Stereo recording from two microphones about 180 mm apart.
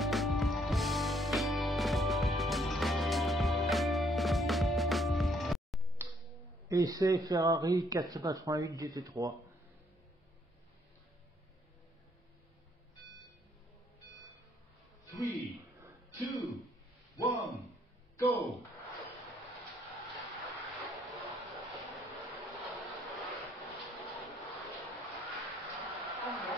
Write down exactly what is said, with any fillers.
Essai Ferrari quatre cent quatre-vingt-huit G T trois. three, two, one, go!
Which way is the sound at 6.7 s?
20° right (ahead or behind).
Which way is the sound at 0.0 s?
Centre (ahead or behind).